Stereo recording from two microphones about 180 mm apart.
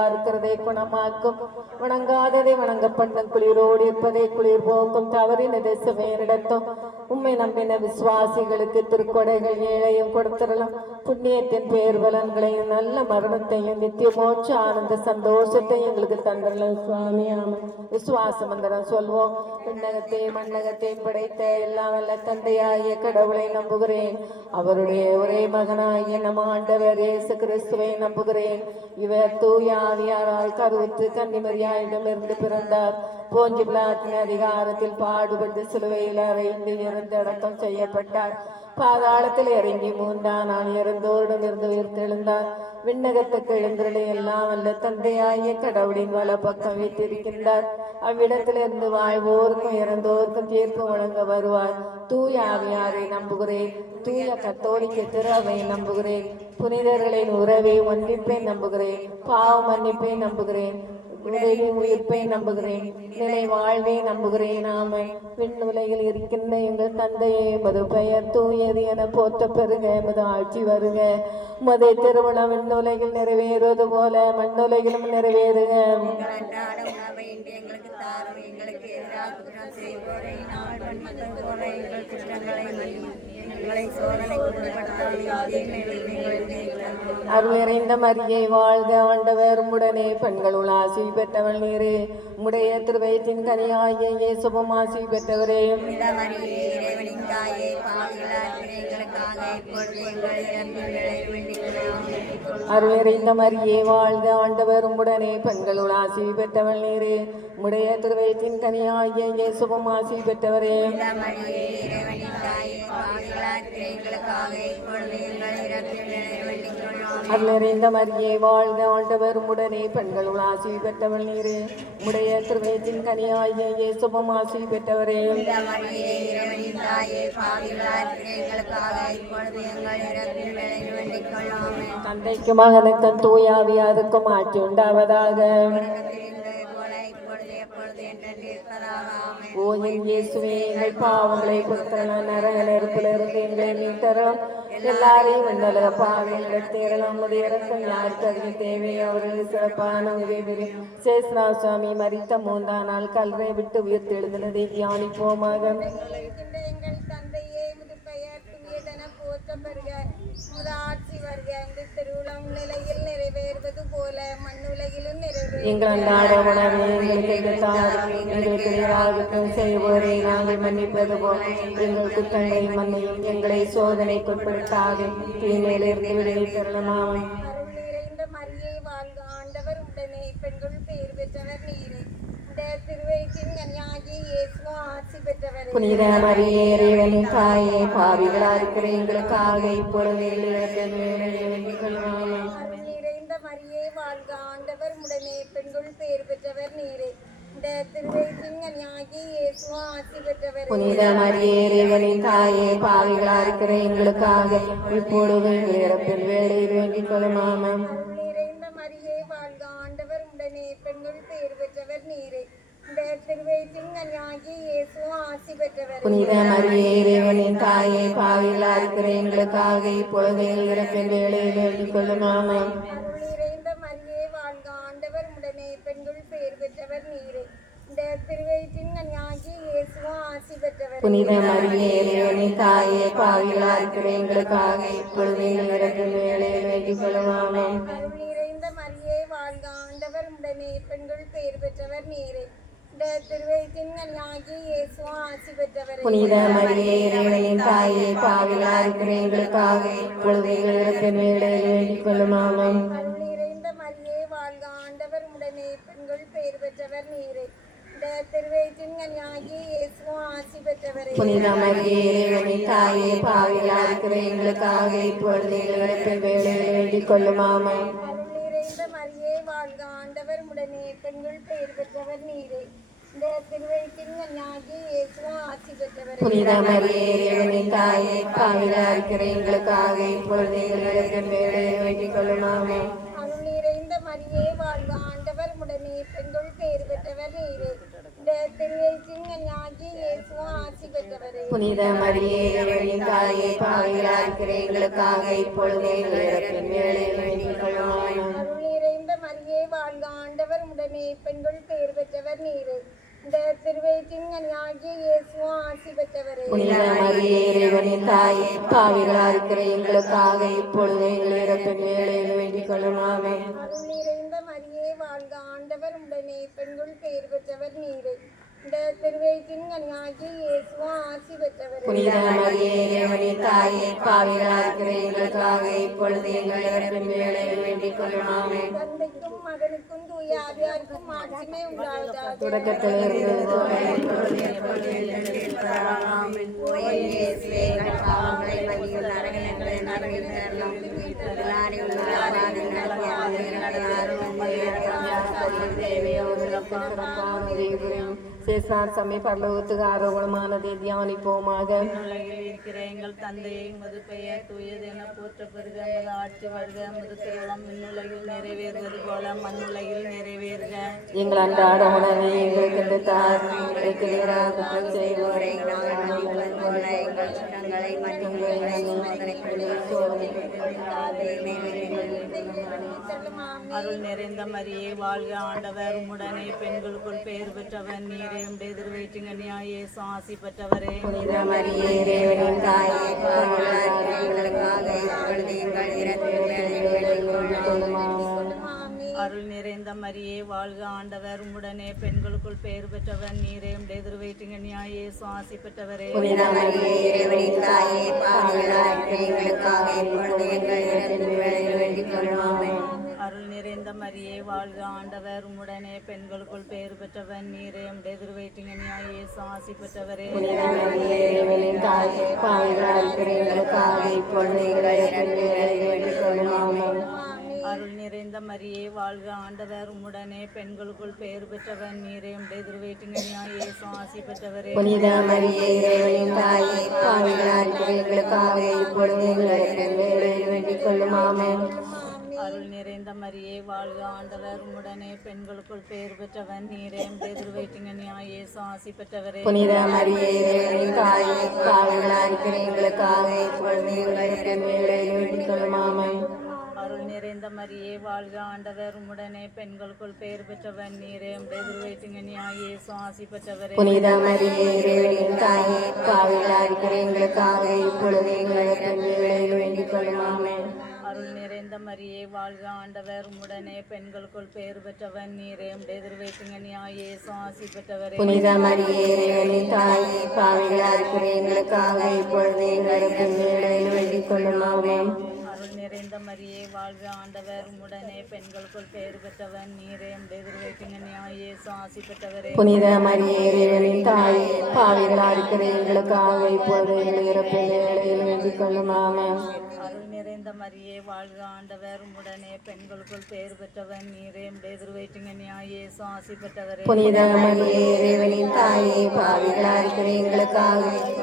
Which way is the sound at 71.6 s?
25° right (ahead or behind).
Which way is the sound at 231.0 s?
25° right (ahead or behind).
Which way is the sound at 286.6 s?
5° right (ahead or behind).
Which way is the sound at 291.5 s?
25° right (ahead or behind).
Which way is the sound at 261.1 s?
25° right (ahead or behind).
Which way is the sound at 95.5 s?
25° right (ahead or behind).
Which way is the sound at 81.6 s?
55° right (ahead or behind).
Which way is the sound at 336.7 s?
50° right (ahead or behind).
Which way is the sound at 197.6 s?
5° right (ahead or behind).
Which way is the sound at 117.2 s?
20° right (ahead or behind).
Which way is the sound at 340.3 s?
55° right (ahead or behind).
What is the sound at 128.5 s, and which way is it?
Speech, 50° right (ahead or behind).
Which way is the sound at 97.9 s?
50° right (ahead or behind).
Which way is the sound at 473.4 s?
25° right (ahead or behind).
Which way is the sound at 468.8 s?
25° right (ahead or behind).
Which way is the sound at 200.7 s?
25° right (ahead or behind).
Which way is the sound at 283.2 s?
5° right (ahead or behind).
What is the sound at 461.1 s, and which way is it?
Music, 5° right (ahead or behind).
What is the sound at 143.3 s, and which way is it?
Speech, 25° right (ahead or behind).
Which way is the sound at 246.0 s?
25° right (ahead or behind).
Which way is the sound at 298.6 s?
5° right (ahead or behind).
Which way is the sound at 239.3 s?
5° right (ahead or behind).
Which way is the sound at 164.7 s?
10° right (ahead or behind).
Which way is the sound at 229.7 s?
5° right (ahead or behind).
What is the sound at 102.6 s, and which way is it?
Speech, 25° right (ahead or behind).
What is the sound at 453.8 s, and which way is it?
Mantra, 25° right (ahead or behind).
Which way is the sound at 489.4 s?
5° right (ahead or behind).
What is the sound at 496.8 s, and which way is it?
Chant, 25° right (ahead or behind).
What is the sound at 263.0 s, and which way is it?
Mantra, 25° right (ahead or behind).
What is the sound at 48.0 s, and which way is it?
Speech, 25° right (ahead or behind).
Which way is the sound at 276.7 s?
25° right (ahead or behind).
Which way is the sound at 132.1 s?
25° right (ahead or behind).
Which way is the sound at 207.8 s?
10° right (ahead or behind).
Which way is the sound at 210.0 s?
5° right (ahead or behind).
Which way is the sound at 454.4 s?
15° right (ahead or behind).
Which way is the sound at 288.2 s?
5° right (ahead or behind).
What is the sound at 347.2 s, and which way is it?
Chant, 30° right (ahead or behind).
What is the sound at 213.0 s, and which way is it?
Child singing, 10° right (ahead or behind).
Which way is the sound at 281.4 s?
50° right (ahead or behind).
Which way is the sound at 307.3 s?
25° right (ahead or behind).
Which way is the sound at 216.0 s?
25° right (ahead or behind).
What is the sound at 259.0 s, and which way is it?
Child singing, 10° right (ahead or behind).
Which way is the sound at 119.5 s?
25° right (ahead or behind).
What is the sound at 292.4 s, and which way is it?
Chant, 50° right (ahead or behind).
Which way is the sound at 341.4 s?
55° right (ahead or behind).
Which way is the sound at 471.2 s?
50° right (ahead or behind).